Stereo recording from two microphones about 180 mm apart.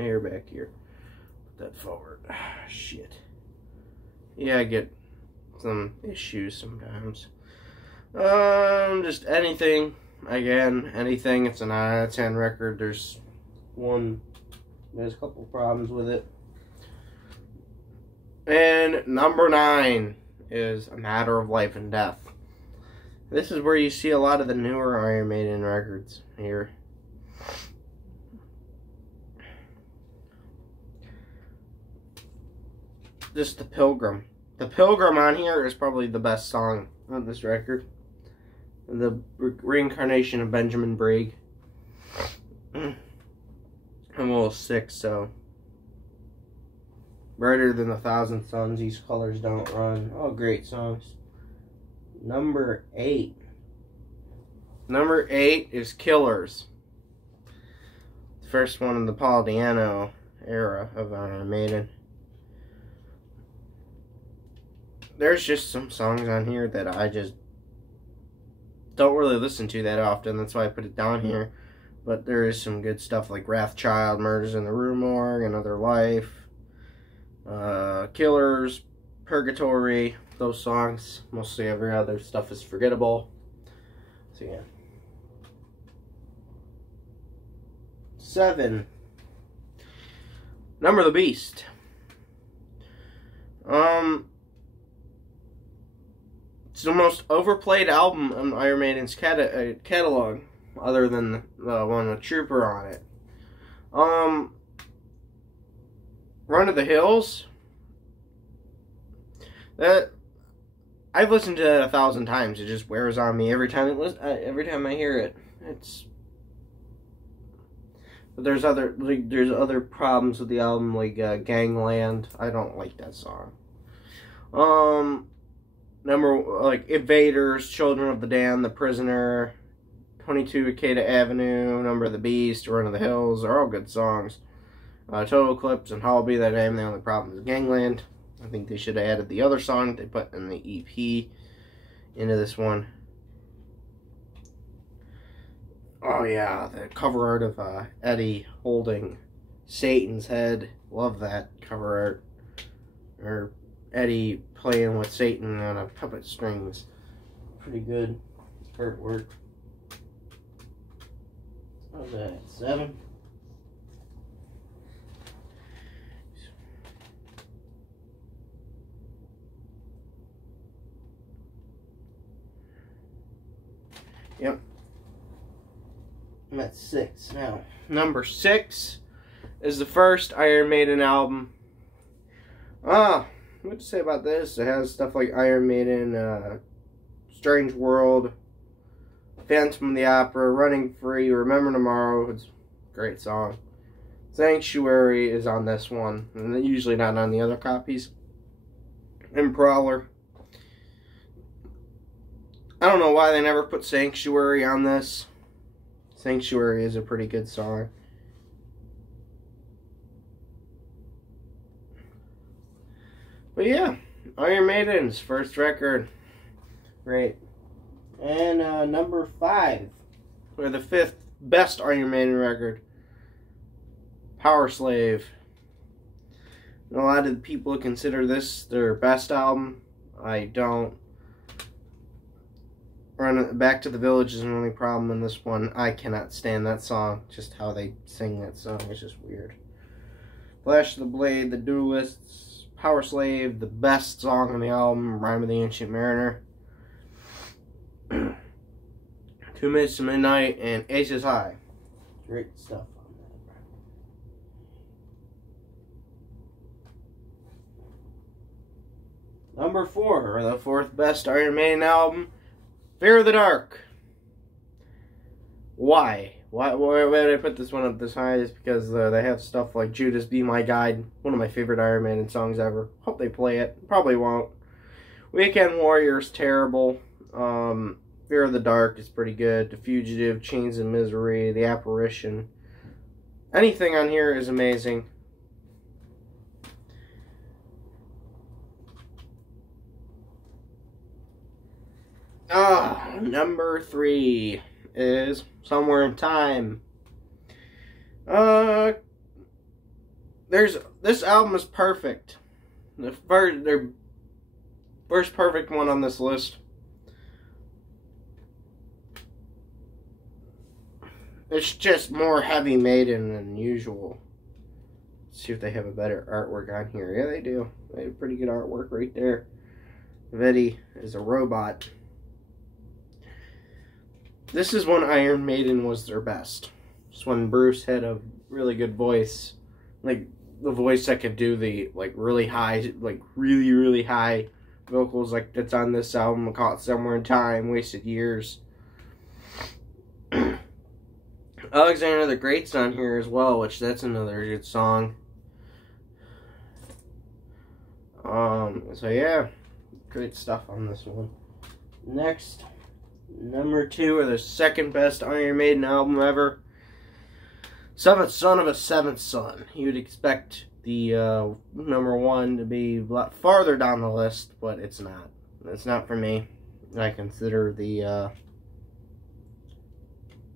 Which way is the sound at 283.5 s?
5° left (ahead or behind).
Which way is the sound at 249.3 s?
10° right (ahead or behind).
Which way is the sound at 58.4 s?
Centre (ahead or behind).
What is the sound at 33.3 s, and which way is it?
Speech, 5° right (ahead or behind).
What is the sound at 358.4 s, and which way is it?
Speech, 5° right (ahead or behind).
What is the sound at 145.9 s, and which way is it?
Speech, 5° left (ahead or behind).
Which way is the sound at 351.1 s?
40° right (ahead or behind).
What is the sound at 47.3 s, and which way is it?
Speech, centre (ahead or behind).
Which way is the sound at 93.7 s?
5° right (ahead or behind).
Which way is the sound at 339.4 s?
Centre (ahead or behind).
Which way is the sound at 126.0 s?
Centre (ahead or behind).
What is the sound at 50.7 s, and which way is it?
Speech, 30° right (ahead or behind).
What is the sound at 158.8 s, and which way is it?
Speech, 25° right (ahead or behind).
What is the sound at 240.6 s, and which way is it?
Speech, 10° right (ahead or behind).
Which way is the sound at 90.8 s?
5° right (ahead or behind).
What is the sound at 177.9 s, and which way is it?
Speech, 15° right (ahead or behind).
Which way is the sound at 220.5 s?
Centre (ahead or behind).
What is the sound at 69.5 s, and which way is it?
Speech, centre (ahead or behind).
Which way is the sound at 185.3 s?
Centre (ahead or behind).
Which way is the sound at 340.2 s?
Centre (ahead or behind).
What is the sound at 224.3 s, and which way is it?
Speech, centre (ahead or behind).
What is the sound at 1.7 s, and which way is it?
Speech, 10° right (ahead or behind).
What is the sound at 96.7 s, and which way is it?
Speech, 5° right (ahead or behind).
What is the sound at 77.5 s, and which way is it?
Speech, centre (ahead or behind).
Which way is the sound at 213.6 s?
Centre (ahead or behind).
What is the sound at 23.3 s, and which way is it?
Speech, 5° right (ahead or behind).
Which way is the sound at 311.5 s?
5° right (ahead or behind).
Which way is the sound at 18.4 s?
Centre (ahead or behind).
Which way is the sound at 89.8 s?
Centre (ahead or behind).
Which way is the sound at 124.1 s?
Centre (ahead or behind).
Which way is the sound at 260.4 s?
15° right (ahead or behind).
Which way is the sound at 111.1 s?
Centre (ahead or behind).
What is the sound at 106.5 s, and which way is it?
Speech, 5° left (ahead or behind).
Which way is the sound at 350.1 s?
15° right (ahead or behind).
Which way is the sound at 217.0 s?
20° right (ahead or behind).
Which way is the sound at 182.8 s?
Centre (ahead or behind).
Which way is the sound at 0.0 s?
10° right (ahead or behind).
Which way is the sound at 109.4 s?
Centre (ahead or behind).